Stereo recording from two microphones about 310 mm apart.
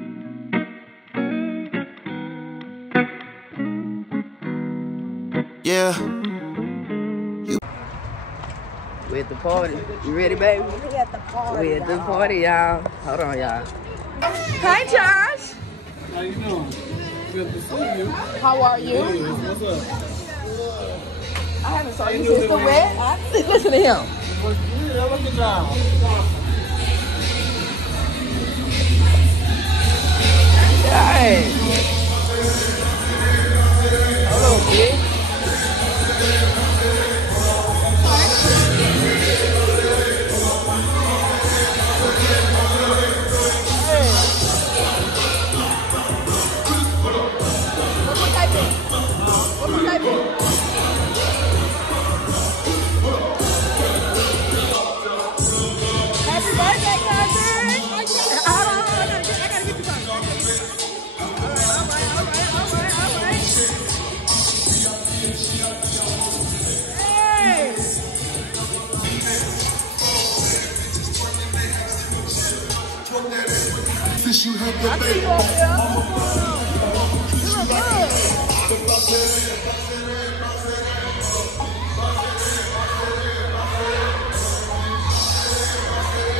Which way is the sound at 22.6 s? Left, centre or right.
Left.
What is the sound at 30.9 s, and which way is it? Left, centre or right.
Speech, centre.